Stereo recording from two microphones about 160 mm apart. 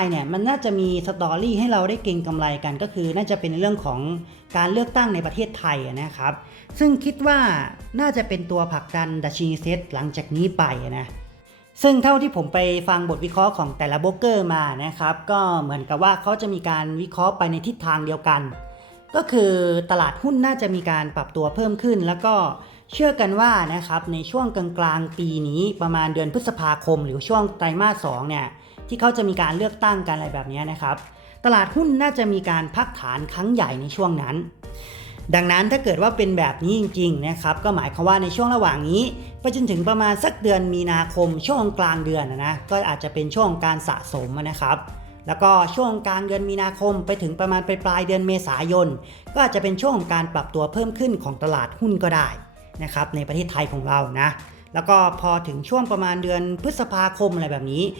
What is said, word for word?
เนี่ยมันน่าจะมีสตอรี่ให้เราได้เก็งกำไรกันก็คือน่าจะเป็นเรื่องของการเลือกตั้งในประเทศไทยนะครับซึ่งคิดว่าน่าจะเป็นตัวผลักดันดัชนีเซ็ตหลังจากนี้ไปนะซึ่งเท่าที่ผมไปฟังบทวิเคราะห์ของแต่ละโบรกเกอร์มานะครับก็เหมือนกับว่าเขาจะมีการวิเคราะห์ไปในทิศทางเดียวกันก็คือตลาดหุ้นน่าจะมีการปรับตัวเพิ่มขึ้นแล้วก็เชื่อกันว่านะครับในช่วงกลางๆปีนี้ประมาณเดือนพฤษภาคมหรือช่วงไตรมาสสองเนี่ยที่เขาจะมีการเลือกตั้งกันอะไรแบบนี้นะครับตลาดหุ้นน่าจะมีการพักฐานครั้งใหญ่ในช่วงนั้นดังนั้นถ้าเกิดว่าเป็นแบบนี้จริงๆนะครับก็หมายความว่าในช่วงระหว่างนี้ไปจนถึงประมาณสักเดือนมีนาคมช่วงกลางเดือนนะก็อาจจะเป็นช่วงการสะสมนะครับแล้วก็ช่วงกลางเดือนมีนาคมไปถึงประมาณปลายเดือนเมษายนก็อาจจะเป็นช่วงของการปรับตัวเพิ่มขึ้นของตลาดหุ้นก็ได้นะครับในประเทศไทยของเรานะแล้วก็พอถึงช่วงประมาณเดือนพฤษภาคมอะไรแบบนี้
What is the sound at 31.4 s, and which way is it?
A woman's voice, 45° right (ahead or behind).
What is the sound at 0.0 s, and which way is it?
A woman's voice, 35° right (ahead or behind).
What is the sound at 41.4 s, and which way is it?
Speech, 35° right (ahead or behind).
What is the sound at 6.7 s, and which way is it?
A woman's voice, 60° right (ahead or behind).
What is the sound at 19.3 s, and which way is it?
A woman's voice, 30° right (ahead or behind).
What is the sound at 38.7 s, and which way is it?
Speech, 40° right (ahead or behind).